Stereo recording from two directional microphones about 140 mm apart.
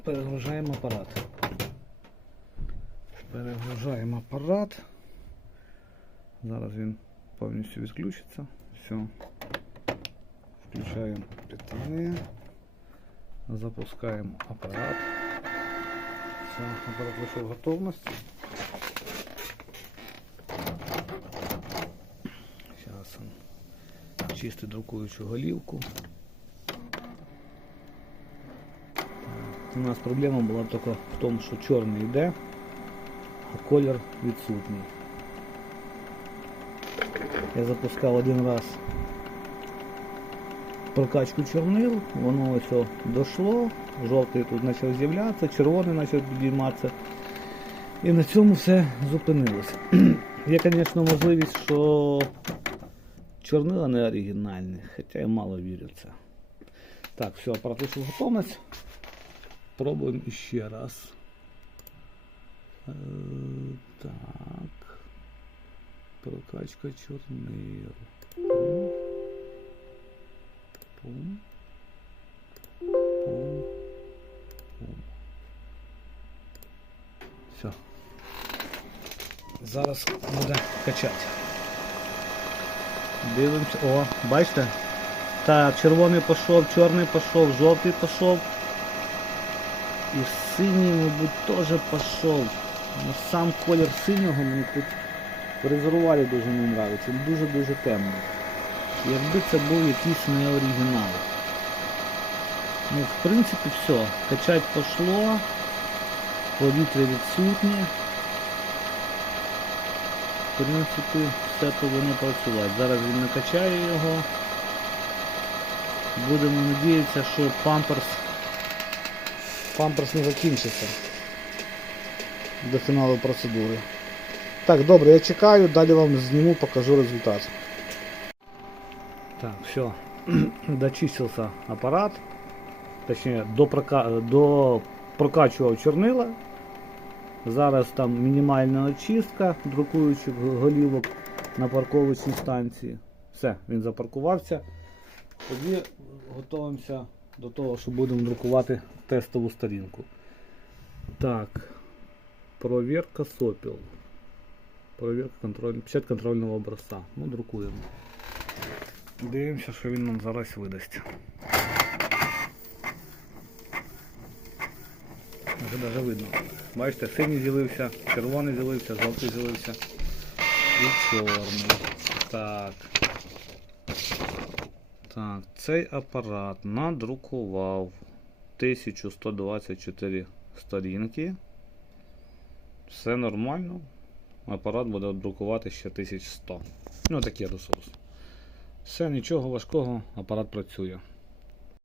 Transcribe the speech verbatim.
Перегружаємо апарат. Перегружаємо апарат. Зараз він повністю відключиться. Все. Включаємо питання. Запускаємо апарат. Все, апарат вийшов в готовність. Зараз он чистить друкуючу голівку. У нас проблема була тільки в тому, що чорний йде, а колір відсутній. Я запускав один раз прокачку чорнил, воно ось дійшло, жовтий тут почав з'являтися, червоний почав підійматися. І на цьому все зупинилося. Є, звісно, можливість, що чорнила не оригінальні, хоча я мало вірю в це. Так, все, апарат вийшов в готовність. Пробуємо ще раз. Е, так. Прокачка чорнил. Пум. Пум. Пум. Все. Зараз буде качати. Дивимося. О, бачите? Так, червоний пішов, чорний пішов, жовтий пішов. І синій, мабуть, теж пішов. Но сам колір синього мені тут в резервуарі дуже не подобається. Він дуже-дуже темний. Якби це був якийсь не оригінал. Ну, в принципі, все. Качать пішло. Повітря відсутнє. В принципі, все повинно працювати. Зараз він накачає його. Будемо сподіватися, що памперс Памперс не закінчиться до фіналу процедури. Так, добре, я чекаю, далі вам зніму, покажу результат. Так, все, дочистився апарат, точніше, допрокачував чорнила. Зараз там мінімальна очистка друкуючих голівок на парковочній станції. Все, він запаркувався. Тоді готуємося до того, що будемо друкувати тестову сторінку. Так, провірка сопел. Провірка контроль... печать контрольного образця. Ну, друкуємо. Дивимося, що він нам зараз видасть. Вже навіть видно. Бачите, синій з'явився, червоний з'явився, жовтий з'явився і чорний. Так. Так, цей апарат надрукував тисячу сто двадцять чотири сторінки. Все нормально. Апарат буде друкувати ще тисячу сто. Ну, такий ресурс. Все, нічого важкого, апарат працює.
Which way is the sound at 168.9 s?
15° right (ahead or behind).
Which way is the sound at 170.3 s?
15° left (ahead or behind).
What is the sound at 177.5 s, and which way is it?
Speech, 10° left (ahead or behind).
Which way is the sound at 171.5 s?
Centre (ahead or behind).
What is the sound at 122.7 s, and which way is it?
Speech, 20° left (ahead or behind).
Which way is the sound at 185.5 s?
20° left (ahead or behind).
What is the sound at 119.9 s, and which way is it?
Speech, 15° left (ahead or behind).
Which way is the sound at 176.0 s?
15° left (ahead or behind).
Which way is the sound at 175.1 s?
5° left (ahead or behind).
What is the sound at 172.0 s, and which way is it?
Speech, 15° left (ahead or behind).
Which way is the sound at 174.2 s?
20° left (ahead or behind).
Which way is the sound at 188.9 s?
10° left (ahead or behind).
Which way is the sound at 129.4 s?
Centre (ahead or behind).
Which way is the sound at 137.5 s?
15° right (ahead or behind).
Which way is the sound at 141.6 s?
25° right (ahead or behind).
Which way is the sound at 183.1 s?
15° left (ahead or behind).